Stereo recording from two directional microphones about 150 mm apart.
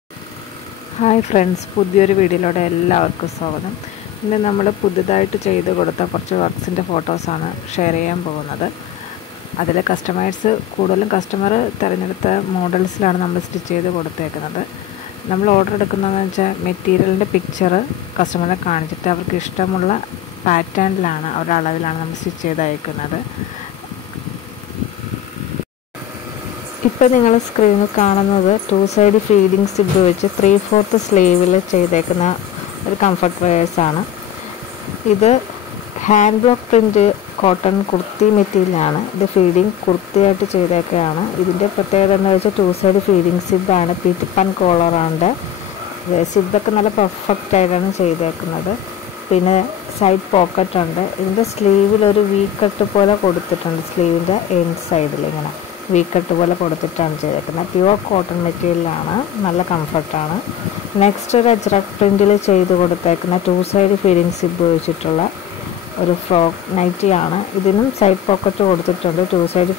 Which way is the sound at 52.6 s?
40° left (ahead or behind).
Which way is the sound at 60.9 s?
45° left (ahead or behind).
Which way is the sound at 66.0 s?
45° left (ahead or behind).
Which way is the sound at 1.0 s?
55° left (ahead or behind).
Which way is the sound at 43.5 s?
55° left (ahead or behind).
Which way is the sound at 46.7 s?
50° left (ahead or behind).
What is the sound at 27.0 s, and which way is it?
Speech, 55° left (ahead or behind).